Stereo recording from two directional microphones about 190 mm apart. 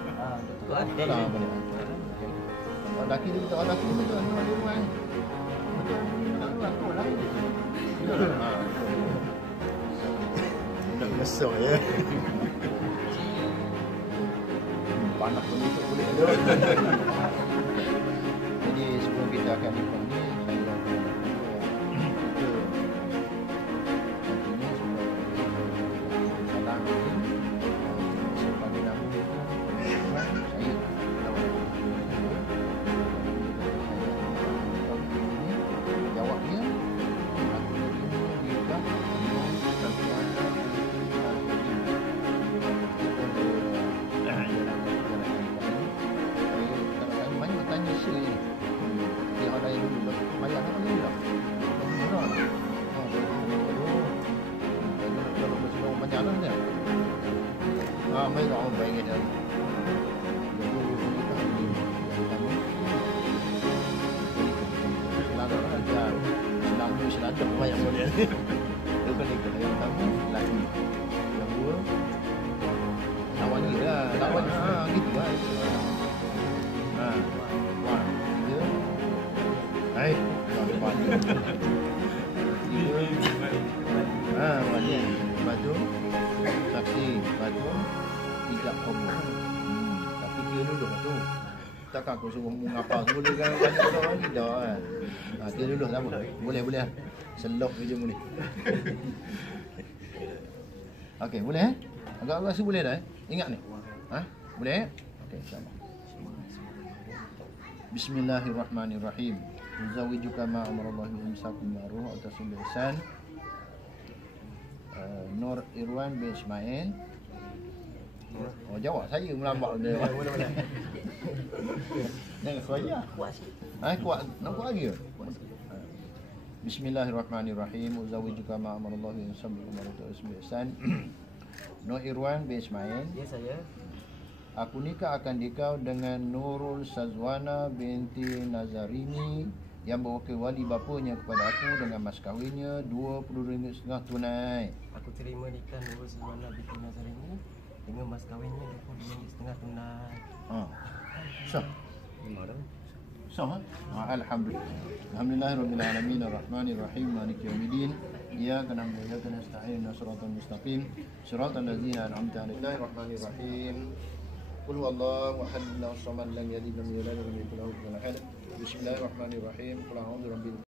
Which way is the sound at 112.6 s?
5° right (ahead or behind).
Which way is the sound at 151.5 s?
20° right (ahead or behind).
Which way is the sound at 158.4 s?
10° right (ahead or behind).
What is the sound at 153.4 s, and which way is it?
Speech, 5° right (ahead or behind).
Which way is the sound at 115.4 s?
5° right (ahead or behind).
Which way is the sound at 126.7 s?
5° right (ahead or behind).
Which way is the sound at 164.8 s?
15° right (ahead or behind).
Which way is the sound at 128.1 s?
5° right (ahead or behind).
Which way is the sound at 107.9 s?
5° right (ahead or behind).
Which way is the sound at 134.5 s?
5° right (ahead or behind).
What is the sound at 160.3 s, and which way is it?
Speech, 10° right (ahead or behind).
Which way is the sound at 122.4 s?
Centre (ahead or behind).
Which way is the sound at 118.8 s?
5° right (ahead or behind).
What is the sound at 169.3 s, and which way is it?
Speech, 50° right (ahead or behind).